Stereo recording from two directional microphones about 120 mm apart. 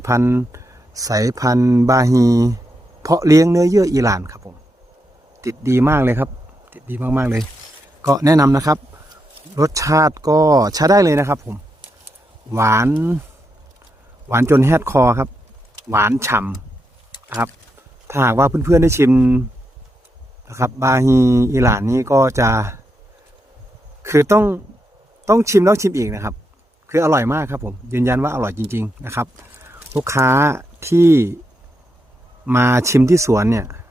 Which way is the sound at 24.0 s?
25° right (ahead or behind).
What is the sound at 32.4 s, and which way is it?
Speech, 20° right (ahead or behind).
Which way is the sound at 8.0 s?
30° right (ahead or behind).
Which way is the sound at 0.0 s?
25° right (ahead or behind).